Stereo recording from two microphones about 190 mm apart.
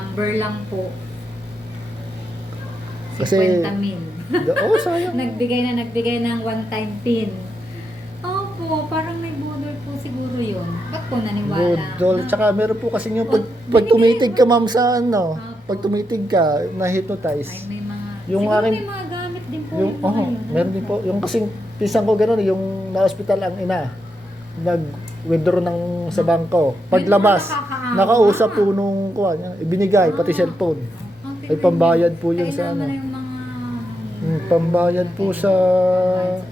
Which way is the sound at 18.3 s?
Centre (ahead or behind).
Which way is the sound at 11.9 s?
10° right (ahead or behind).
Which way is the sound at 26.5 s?
15° right (ahead or behind).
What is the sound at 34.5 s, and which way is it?
A man's voice, 10° right (ahead or behind).